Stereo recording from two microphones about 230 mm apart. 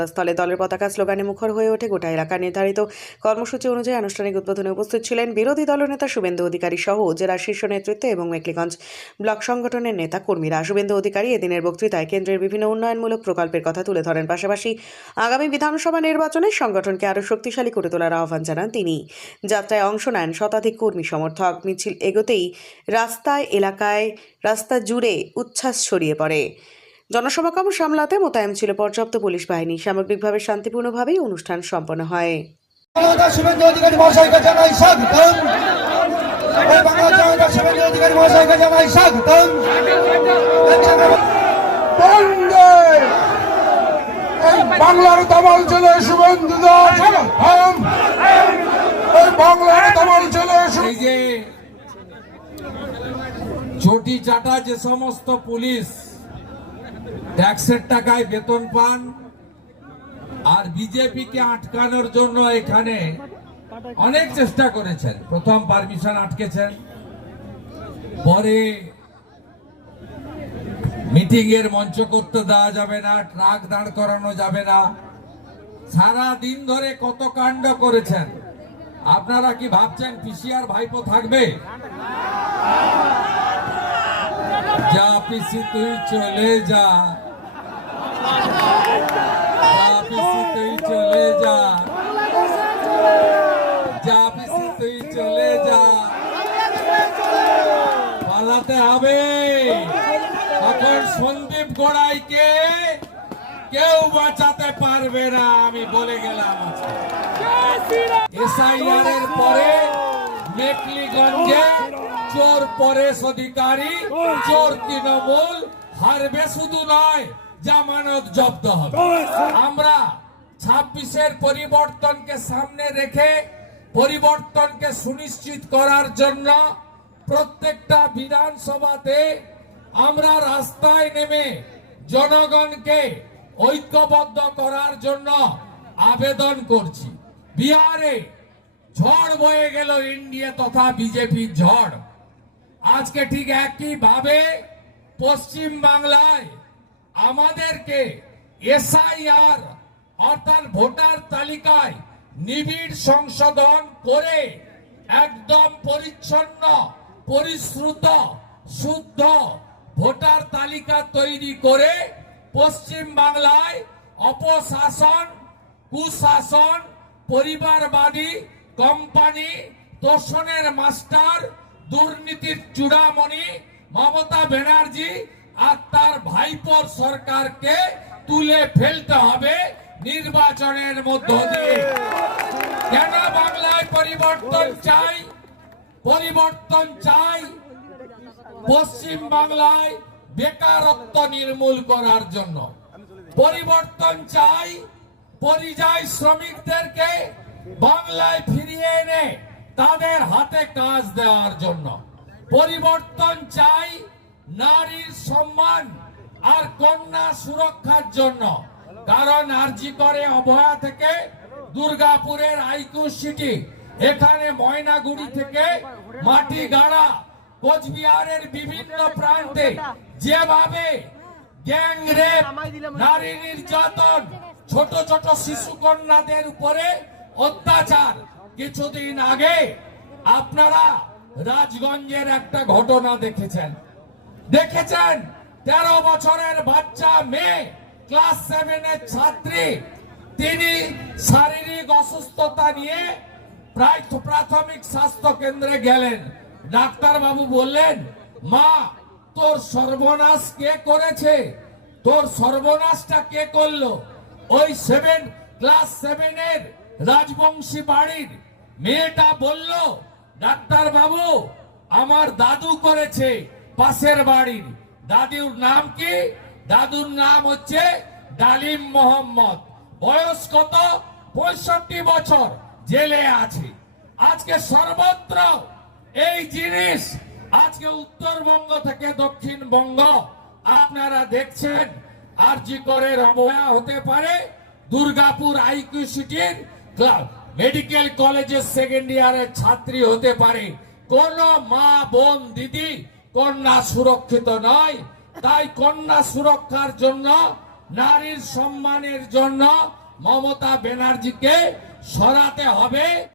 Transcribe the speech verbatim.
স্থলে দলের পতাকা স্লোগানে মুখর হয়ে ওঠে গোটা এলাকা। নির্ধারিত কর্মসূচি অনুযায়ী আনুষ্ঠানিক উদ্বোধনে উপস্থিত ছিলেন বিরোধী দলনেতা শুভেন্দু অধিকারী সহ জেলার শীর্ষ নেতৃত্ব এবং মেখলিগঞ্জ ব্লক সংগঠনের নেতা কর্মীরা। শুভেন্দু অধিকারী এদিনের বক্তৃতায় কেন্দ্রের বিভিন্ন উন্নয়নমূলক প্রকল্পের কথা তুলে ধরেন। পাশাপাশি আগামী বিধানসভা নির্বাচনে সংগঠনকে আরও শক্তিশালী করে তোলার আহ্বান জানান তিনি। যাত্রায় অংশ নেন শতাধিক কর্মী সমর্থক। মিছিল এগোতেই রাস্তায় এলাকায় রাস্তা জুড়ে উচ্ছ্বাস ছড়িয়ে পড়ে। জনসমাগম সামলাতে মোতায়েন ছিল পর্যাপ্ত পুলিশ বাহিনী। সামগ্রিকভাবে শান্তিপূর্ণভাবেই অনুষ্ঠান সম্পন্ন হয়। বাংলার তামাল ছেলে শুভেন্দু দাস, বাংলার তামাল ছেলে ছোটি চাটা যে সমস্ত পুলিশ ট্যাক্সের টাকায় বেতন পান আর বিজেপিকে আটকানোর জন্য এখানে অনেক চেষ্টা করেছেন। প্রথম পারমিশন আটকেছেন, পরে মিটিং এর মঞ্চ করতে দেওয়া যাবে না, ট্রাক দাঁড় করানো যাবে না, সারা দিন ধরে কত কাণ্ড করেছেন। আপনারা কি ভাবছেন পিসিআর ভাইপো থাকবে? যা পিসি তুই চলে যা, যা পিসি তুই চলে যা, যা পিসি তুই চলে যা, পালাতে হবে। এখন সন্দীপ গড়াইকে কেউ বাঁচাতে পারবে না, আমি বলে গেলাম। এসআইআর এর পরে মেখলিগঞ্জে চোর পরেশ অধিকারী, চোর তৃণমূল হারবে শুধু নয়, জামানত জব্দ হবে। আমরা ছাব্বিশের পরিবর্তনকে সামনে রেখে পরিবর্তনকে সুনিশ্চিত করার জন্য প্রত্যেকটা বিধানসভাতে আমরা রাস্তায় নেমে জনগণকে ঐক্যবদ্ধ করার জন্য আবেদন করছি। বিহারে ঝড় বয়ে গেল এনডিএ তথা বিজেপির ঝড়। আজকে ঠিক একই ভাবে পশ্চিম বাংলায় আমাদেরকে এসআইআর অর্থাৎ ভোটার তালিকায় নিবিড় সংশোধন করে একদম পরিচ্ছন্ন, পরিশ্রুত, শুদ্ধ ভোটার তালিকা তৈরি করে পশ্চিম বাংলায় অপশাসন কুশাসন, পরিবারবাদী কোম্পানি, তোষণের মাস্টার, দুর্নীতির চূড়ামণি মমতা ব্যানার্জি আর তার ভাইপোর সরকারকে তুলে ফেলতে হবে নির্বাচনের মধ্য দিয়ে। কেন বাংলায় পরিবর্তন চাই? পরিবর্তন চাই পশ্চিম বাংলায় বেকারত্ব নির্মূল করার জন্য। পরিবর্তন চাই পরিযায়ী শ্রমিকদেরকে বাংলায় ফিরিয়ে এনে তাদের হাতে কাজ দেওয়ার জন্য। পরিবর্তন চাই নারীর সম্মান আর কন্যা সুরক্ষার জন্য। কারণ আরজি করে অভয়া থেকে দুর্গাপুরের আইকিউ সিটি, এখানে ময়নাগুড়ি থেকে মাটিগাড়া, কোচবিহারের বিভিন্ন প্রান্তে যেভাবে গ্যাং রেপ, নারী নির্যাতন, ছোট ছোট শিশু কন্যাদের উপরে অত্যাচার, কিছুদিন আগে আপনারা রাজগঞ্জের একটা ঘটনা দেখেছেন দেখেছেন তেরো বছরের বাচ্চা মেয়ে, ক্লাস সেভেনের ছাত্রী, তিনি শারীরিক অসুস্থতা নিয়ে প্রায় প্রাথমিক স্বাস্থ্য কেন্দ্রে গেলেন। ডাক্তার বাবু বললেন, মা তোর সর্বনাশ কে করেছে? তোর সর্বনাশটা কে করলো? ওই সেভেন ক্লাস সেভেনের রাজবংশী বাড়ির মেয়েটা বলল, ডাক্তার বাবু আমার দাদু করেছে, পাশের বাড়ির। দাদুর নাম কি? দাদুর নাম হচ্ছে ডালিম মোহাম্মদ, বয়স কত? পঁয়ষট্টি বছর, জেলে আছে। আজকে সর্বত্র এই জিনিস, আজকে উত্তরবঙ্গ থেকে দক্ষিণবঙ্গ আপনারা দেখছেন। আরজি করের অবহেলা হতে পারে দুর্গাপুর আইকিউ সিটির মেডিকেল কলেজের সেকেন্ড ইয়ারের ছাত্রী হতে পারে। কোন মা বোন দিদি কন্যা সুরক্ষিত নয়। তাই কন্যা সুরক্ষার জন্য, নারীর সম্মানের জন্য মমতা ব্যানার্জিকে সরাতে হবে।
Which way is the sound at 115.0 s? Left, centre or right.
Left.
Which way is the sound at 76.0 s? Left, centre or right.
Left.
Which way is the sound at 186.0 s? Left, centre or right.
Left.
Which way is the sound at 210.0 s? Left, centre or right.
Left.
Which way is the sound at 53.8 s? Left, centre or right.
Left.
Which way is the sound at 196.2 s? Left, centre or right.
Left.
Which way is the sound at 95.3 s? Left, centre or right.
Left.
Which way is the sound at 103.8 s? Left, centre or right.
Left.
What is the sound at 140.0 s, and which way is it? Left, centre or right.
A man's voice, left.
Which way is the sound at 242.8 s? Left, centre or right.
Left.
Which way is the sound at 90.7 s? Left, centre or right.
Left.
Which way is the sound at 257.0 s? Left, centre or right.
Left.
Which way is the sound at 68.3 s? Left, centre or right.
Left.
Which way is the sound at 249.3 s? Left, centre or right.
Left.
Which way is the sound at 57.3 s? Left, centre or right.
Left.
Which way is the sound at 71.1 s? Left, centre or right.
Left.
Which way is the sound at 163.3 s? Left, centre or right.
Left.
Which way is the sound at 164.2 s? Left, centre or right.
Left.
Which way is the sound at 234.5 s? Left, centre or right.
Left.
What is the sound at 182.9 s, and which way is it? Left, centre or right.
A man's voice, left.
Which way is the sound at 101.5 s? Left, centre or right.
Left.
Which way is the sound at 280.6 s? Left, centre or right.
Left.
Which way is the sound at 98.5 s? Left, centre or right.
Left.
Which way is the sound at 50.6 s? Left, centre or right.
Left.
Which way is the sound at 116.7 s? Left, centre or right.
Left.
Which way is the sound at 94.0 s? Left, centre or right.
Left.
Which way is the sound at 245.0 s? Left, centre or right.
Left.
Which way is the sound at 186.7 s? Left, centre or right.
Left.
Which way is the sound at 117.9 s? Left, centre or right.
Left.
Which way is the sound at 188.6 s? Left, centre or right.
Left.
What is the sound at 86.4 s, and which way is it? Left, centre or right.
A man's voice, left.